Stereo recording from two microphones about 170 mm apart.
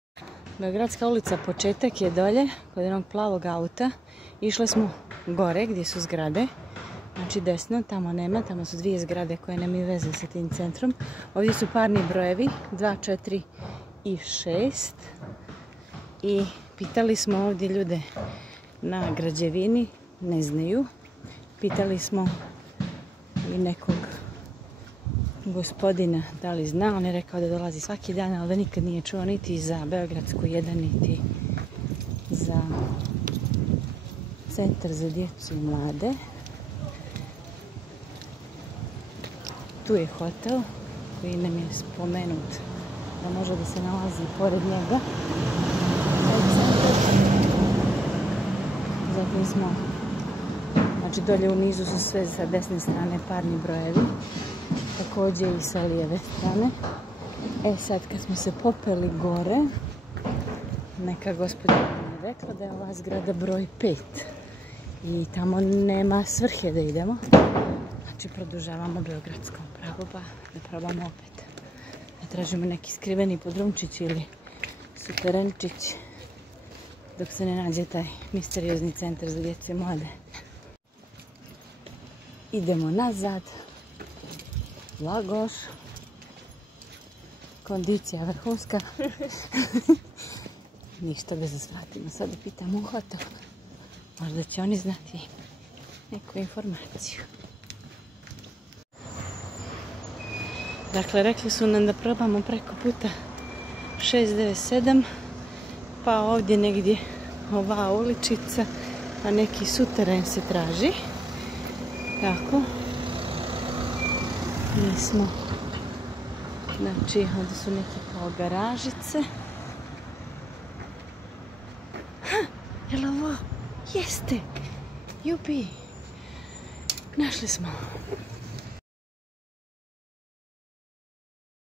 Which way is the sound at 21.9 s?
15° left (ahead or behind).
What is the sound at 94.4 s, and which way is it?
Speech, 10° left (ahead or behind).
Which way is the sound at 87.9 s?
20° left (ahead or behind).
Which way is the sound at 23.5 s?
15° left (ahead or behind).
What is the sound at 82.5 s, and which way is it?
Speech, 15° left (ahead or behind).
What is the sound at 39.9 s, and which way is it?
Speech, 10° left (ahead or behind).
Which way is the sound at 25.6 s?
10° left (ahead or behind).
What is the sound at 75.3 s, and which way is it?
Speech, 15° left (ahead or behind).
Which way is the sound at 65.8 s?
15° left (ahead or behind).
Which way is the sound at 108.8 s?
Centre (ahead or behind).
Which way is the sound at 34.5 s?
20° left (ahead or behind).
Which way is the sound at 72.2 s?
10° left (ahead or behind).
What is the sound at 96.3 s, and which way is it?
Speech, 10° left (ahead or behind).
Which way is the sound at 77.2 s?
10° left (ahead or behind).